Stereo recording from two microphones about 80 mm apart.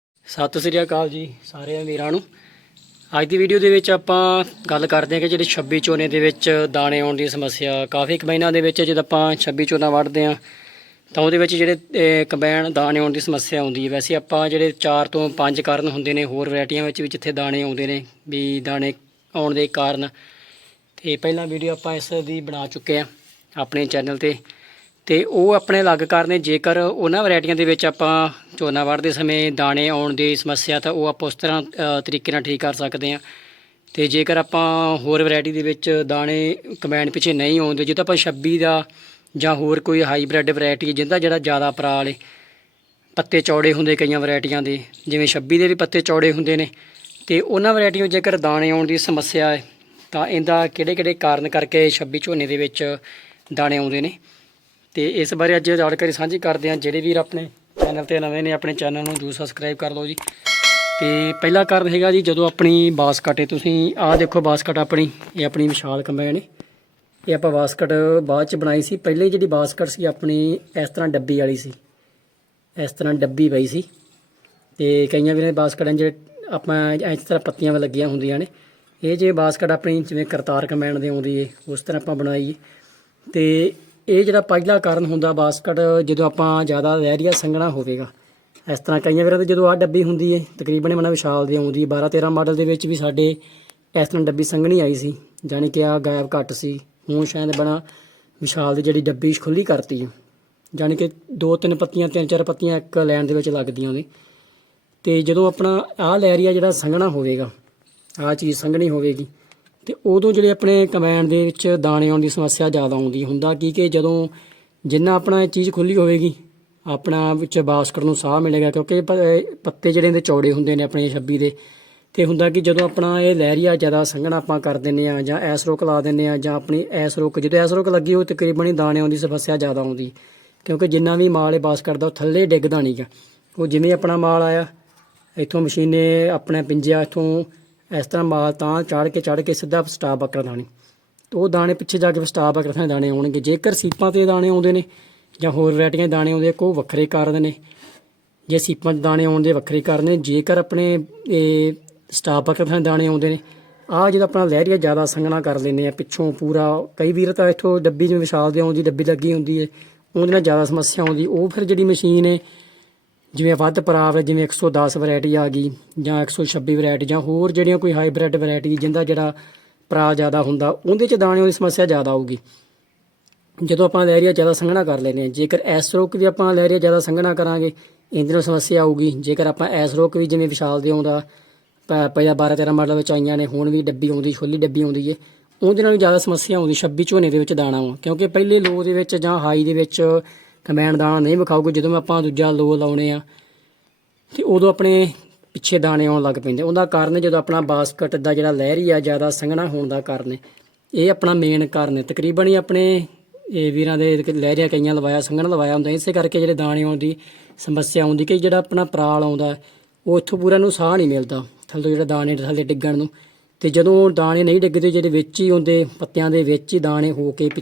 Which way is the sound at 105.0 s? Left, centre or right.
Right.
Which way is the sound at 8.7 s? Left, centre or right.
Right.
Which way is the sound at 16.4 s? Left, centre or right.
Right.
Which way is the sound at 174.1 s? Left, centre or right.
Right.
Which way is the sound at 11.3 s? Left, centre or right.
Centre.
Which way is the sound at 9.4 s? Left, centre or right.
Right.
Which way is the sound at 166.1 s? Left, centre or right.
Right.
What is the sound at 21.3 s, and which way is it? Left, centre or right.
Speech, right.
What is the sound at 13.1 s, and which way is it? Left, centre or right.
Speech, centre.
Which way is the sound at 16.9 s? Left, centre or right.
Right.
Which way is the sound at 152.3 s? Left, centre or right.
Right.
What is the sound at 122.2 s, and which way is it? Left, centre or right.
Speech, right.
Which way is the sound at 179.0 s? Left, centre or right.
Right.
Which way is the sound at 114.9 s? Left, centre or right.
Right.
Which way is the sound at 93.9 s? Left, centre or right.
Right.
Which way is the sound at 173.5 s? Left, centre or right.
Right.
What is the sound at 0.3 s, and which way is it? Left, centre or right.
Speech, centre.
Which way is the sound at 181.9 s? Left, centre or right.
Right.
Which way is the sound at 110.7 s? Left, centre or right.
Right.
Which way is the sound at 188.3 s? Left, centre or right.
Right.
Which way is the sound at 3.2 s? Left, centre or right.
Right.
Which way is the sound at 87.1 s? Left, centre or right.
Right.